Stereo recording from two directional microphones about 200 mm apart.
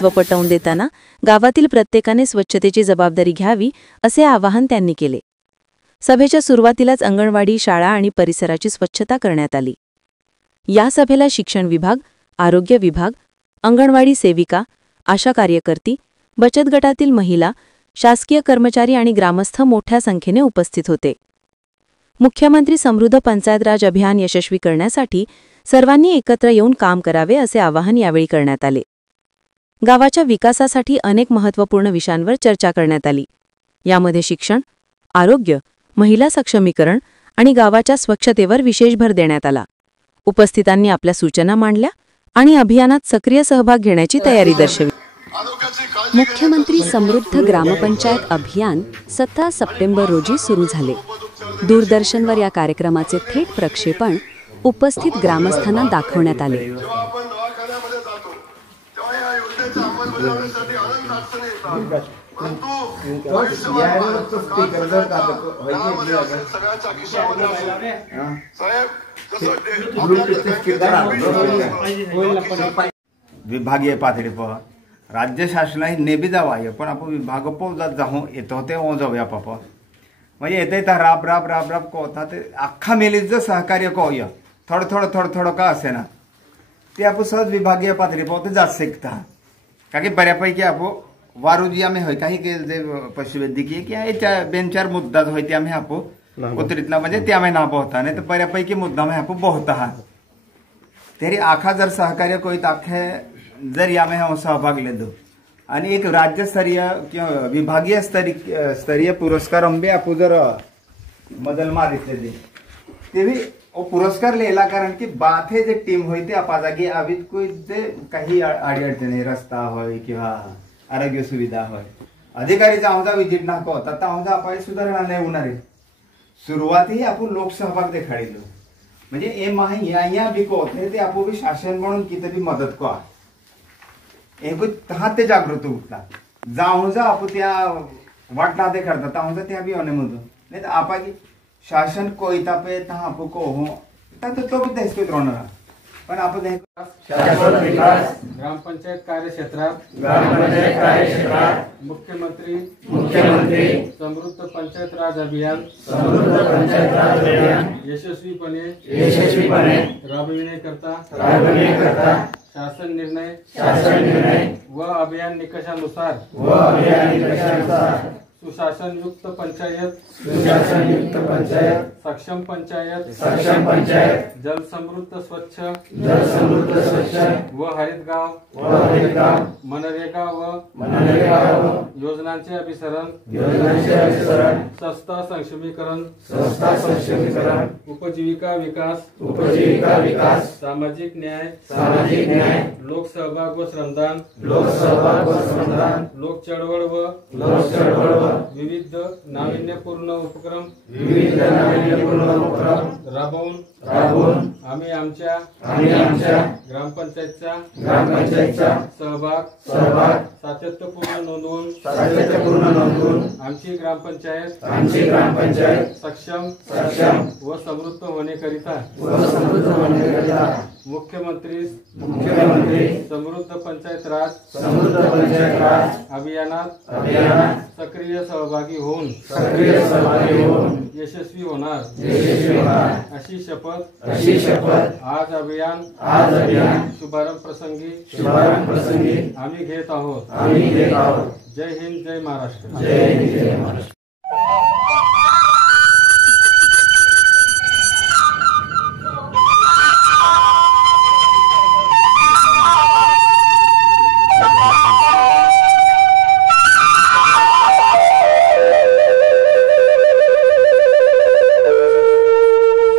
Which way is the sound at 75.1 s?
Centre (ahead or behind).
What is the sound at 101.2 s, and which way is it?
Speech, 15° left (ahead or behind).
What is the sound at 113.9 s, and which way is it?
Speech, 5° right (ahead or behind).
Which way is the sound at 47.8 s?
Centre (ahead or behind).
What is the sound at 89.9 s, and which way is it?
A man's voice, 5° right (ahead or behind).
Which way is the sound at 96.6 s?
Centre (ahead or behind).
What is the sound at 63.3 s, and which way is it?
A man's voice, 25° left (ahead or behind).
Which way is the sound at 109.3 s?
Centre (ahead or behind).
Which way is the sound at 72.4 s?
35° left (ahead or behind).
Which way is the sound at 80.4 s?
5° left (ahead or behind).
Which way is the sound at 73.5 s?
15° left (ahead or behind).